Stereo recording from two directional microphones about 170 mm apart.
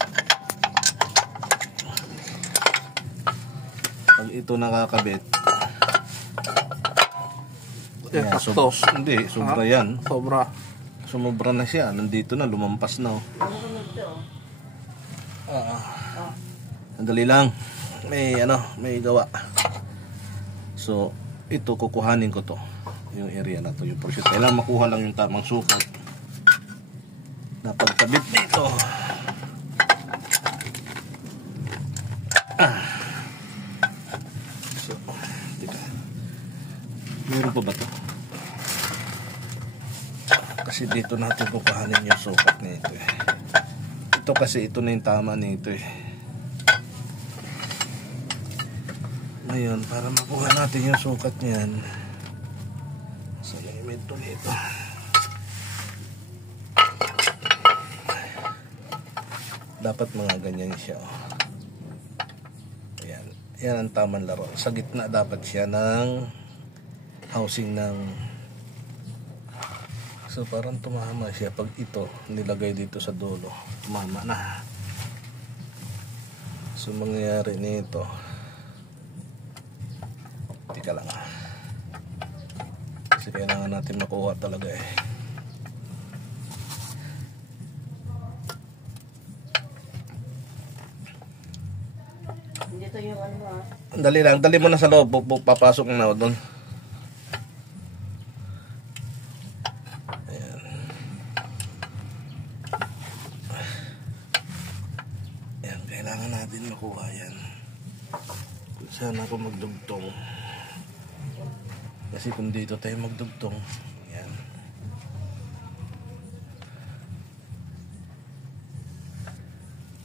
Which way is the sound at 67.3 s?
60° right (ahead or behind).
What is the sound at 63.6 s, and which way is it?
Speech, 60° right (ahead or behind).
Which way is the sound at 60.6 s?
60° right (ahead or behind).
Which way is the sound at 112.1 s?
55° right (ahead or behind).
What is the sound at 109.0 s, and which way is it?
A man's voice, 50° right (ahead or behind).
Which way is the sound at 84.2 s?
60° right (ahead or behind).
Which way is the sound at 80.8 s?
60° right (ahead or behind).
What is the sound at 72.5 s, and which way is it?
Speech, 65° right (ahead or behind).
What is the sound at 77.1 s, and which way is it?
Speech, 60° right (ahead or behind).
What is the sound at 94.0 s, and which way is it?
Speech, 55° right (ahead or behind).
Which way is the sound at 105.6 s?
60° right (ahead or behind).